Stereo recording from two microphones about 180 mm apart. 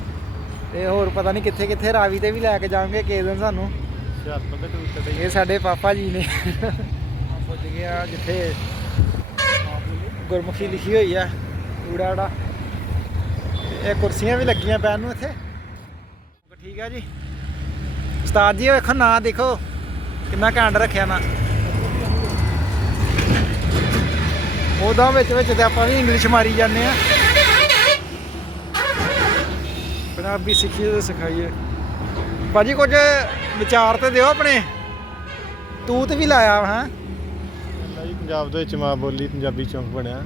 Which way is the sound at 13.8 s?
Centre (ahead or behind).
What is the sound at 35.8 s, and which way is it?
Speech, 25° left (ahead or behind).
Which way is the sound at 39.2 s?
25° left (ahead or behind).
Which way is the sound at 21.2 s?
55° right (ahead or behind).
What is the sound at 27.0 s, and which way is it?
Vehicle, 70° left (ahead or behind).